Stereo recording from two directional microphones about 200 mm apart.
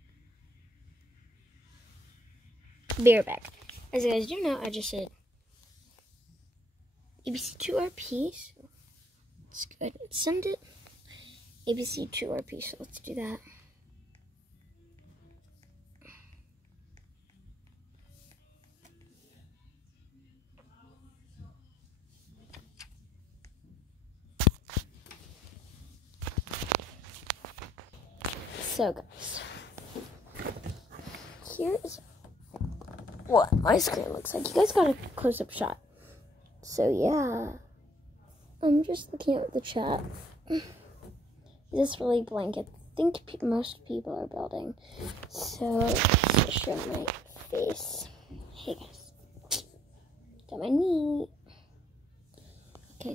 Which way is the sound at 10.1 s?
20° right (ahead or behind).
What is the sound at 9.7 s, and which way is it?
A woman's voice, 35° right (ahead or behind).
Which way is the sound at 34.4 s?
Centre (ahead or behind).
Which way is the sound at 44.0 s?
Centre (ahead or behind).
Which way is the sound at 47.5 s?
10° left (ahead or behind).